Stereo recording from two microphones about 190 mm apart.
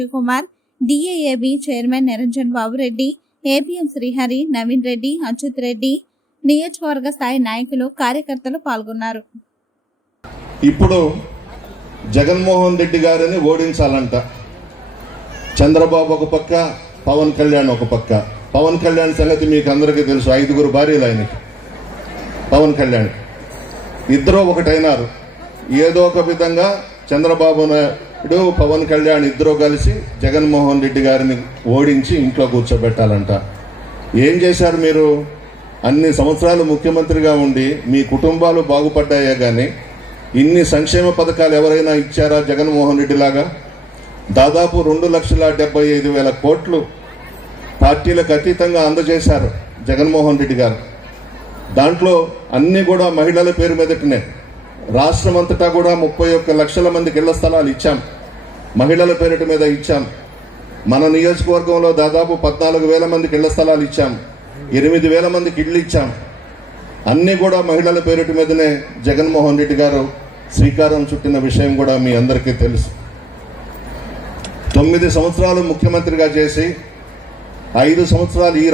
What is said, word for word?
Kumar, డిఏఏబి chairman Niranjan బాబు Reddy, APM Srihari, Naveen Reddy, Achyut Reddy, నియోజకవర్గ స్థాయి నాయకులు, కార్యకర్తలు పాల్గొన్నారు. ఇప్పుడు జగన్మోహన్ రెడ్డి గారిని ఓడించాలంట. చంద్రబాబు ఒక పక్క, పవన్ కళ్యాణ్ ఒక పక్క. పవన్ కళ్యాణ్ సంగతి మీకు అందరికీ తెలుసు, ఐదుగురు భార్యలు ఆయనకి. పవన్ కళ్యాణ్ ఇద్దరు ఒకటైనారు. ఏదో ఒక విధంగా చంద్రబాబు నాయుడు, పవన్ కళ్యాణ్ ఇద్దరు కలిసి జగన్మోహన్ రెడ్డి గారిని ఓడించి ఇంట్లో కూర్చోబెట్టాలంట. ఏం చేశారు మీరు? అన్ని సంవత్సరాలు ముఖ్యమంత్రిగా ఉండి మీ కుటుంబాలు బాగుపడ్డాయే కానీ ఇన్ని సంక్షేమ పథకాలు ఎవరైనా ఇచ్చారా జగన్మోహన్ రెడ్డి లాగా? దాదాపు రెండు లక్షల డెబ్బై ఐదు వేల కోట్లు పార్టీలకు అతీతంగా అందజేశారు జగన్మోహన్ రెడ్డి గారు. దాంట్లో అన్నీ కూడా మహిళల పేరు మీదటనే. రాష్ట్రం అంతటా కూడా ముప్పై ఒక్క లక్షల మందికి ఇళ్ల స్థలాలు ఇచ్చాం, మహిళల పేరిట మీద ఇచ్చాం. మన నియోజకవర్గంలో దాదాపు పద్నాలుగు వేల మందికి ఇళ్ల స్థలాలు ఇచ్చాం, ఎనిమిది వేల మందికి ఇళ్ళు ఇచ్చాం. అన్నీ కూడా మహిళల పేరిట మీదనే జగన్మోహన్ రెడ్డి గారు శ్రీకారం చుట్టిన విషయం కూడా మీ అందరికీ తెలుసు. తొమ్మిది సంవత్సరాలు ముఖ్యమంత్రిగా చేసి ఐదు సంవత్సరాలు ఈ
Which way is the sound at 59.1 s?
40° right (ahead or behind).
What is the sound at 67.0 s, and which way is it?
Speech, 40° right (ahead or behind).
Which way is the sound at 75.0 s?
40° right (ahead or behind).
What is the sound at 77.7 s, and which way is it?
Speech, 40° right (ahead or behind).